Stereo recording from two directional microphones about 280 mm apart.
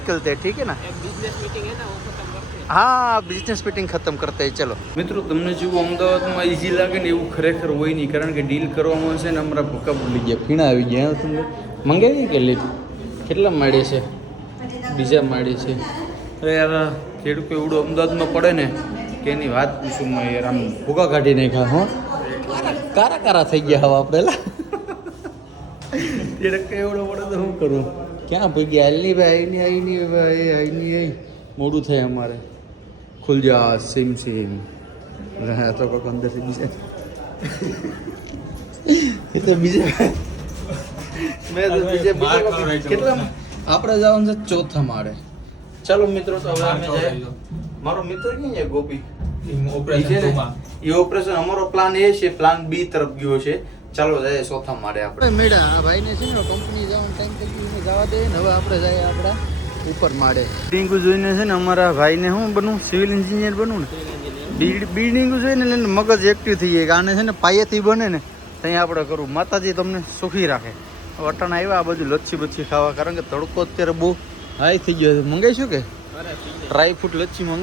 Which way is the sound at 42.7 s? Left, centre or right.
Centre.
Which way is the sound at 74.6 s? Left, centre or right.
Right.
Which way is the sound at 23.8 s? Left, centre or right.
Centre.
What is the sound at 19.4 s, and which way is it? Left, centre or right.
A man's voice, centre.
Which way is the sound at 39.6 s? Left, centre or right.
Centre.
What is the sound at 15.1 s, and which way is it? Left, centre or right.
A man's voice, centre.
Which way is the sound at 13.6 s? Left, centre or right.
Centre.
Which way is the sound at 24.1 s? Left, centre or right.
Centre.